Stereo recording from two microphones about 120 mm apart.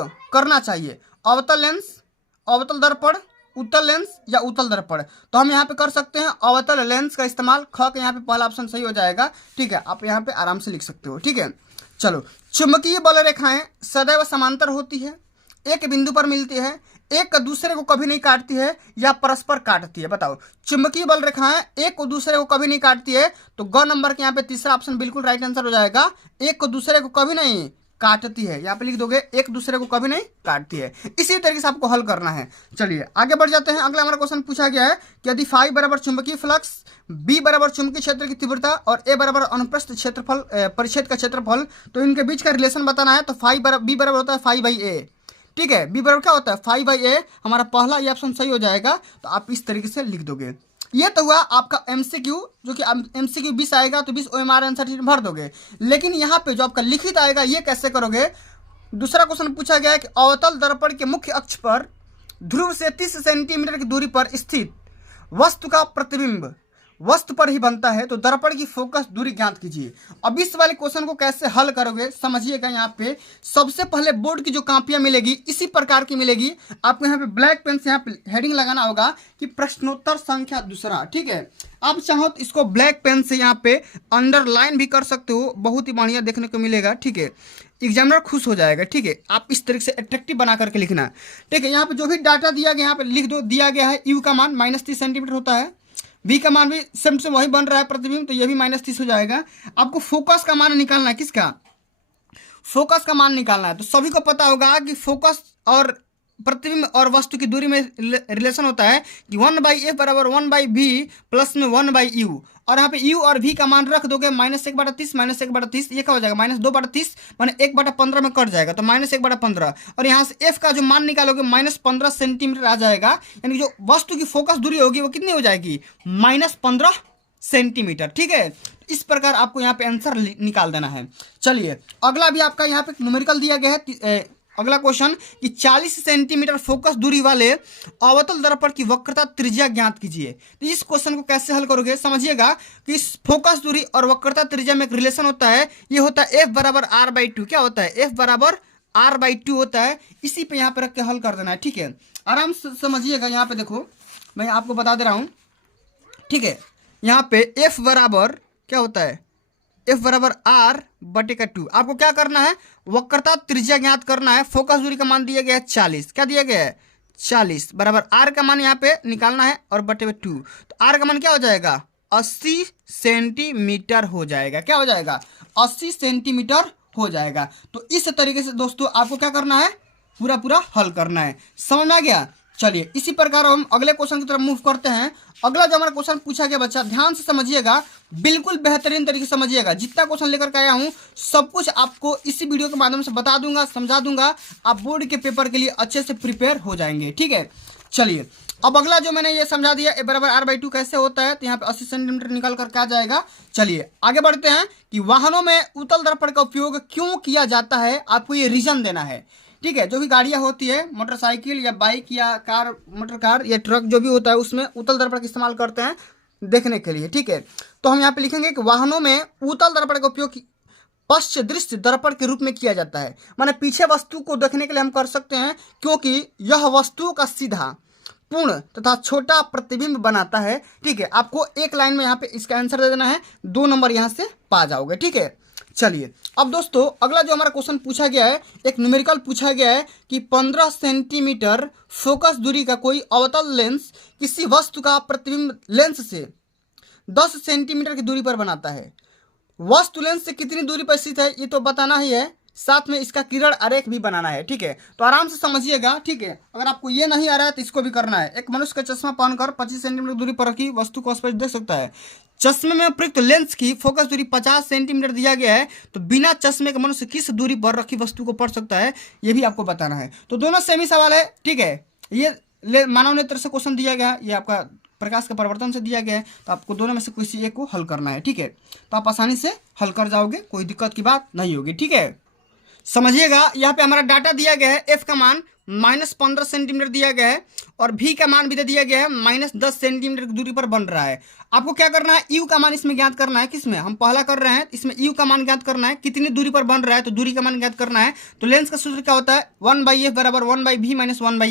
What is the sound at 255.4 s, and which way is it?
Speech, 45° left (ahead or behind).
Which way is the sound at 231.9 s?
40° left (ahead or behind).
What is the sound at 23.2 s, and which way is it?
Speech, 40° left (ahead or behind).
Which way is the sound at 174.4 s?
75° left (ahead or behind).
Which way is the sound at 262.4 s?
80° left.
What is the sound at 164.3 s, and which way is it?
Speech, 90° left.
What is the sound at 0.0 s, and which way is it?
Speech, 35° left (ahead or behind).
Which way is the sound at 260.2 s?
55° left (ahead or behind).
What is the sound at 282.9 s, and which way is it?
Speech, 90° left.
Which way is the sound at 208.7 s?
40° left (ahead or behind).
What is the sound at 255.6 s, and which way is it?
A woman's voice, 60° left (ahead or behind).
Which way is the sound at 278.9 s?
50° left (ahead or behind).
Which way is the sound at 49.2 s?
35° left (ahead or behind).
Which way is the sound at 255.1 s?
25° left (ahead or behind).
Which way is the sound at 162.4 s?
90° left.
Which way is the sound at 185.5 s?
30° left (ahead or behind).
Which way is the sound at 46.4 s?
35° left (ahead or behind).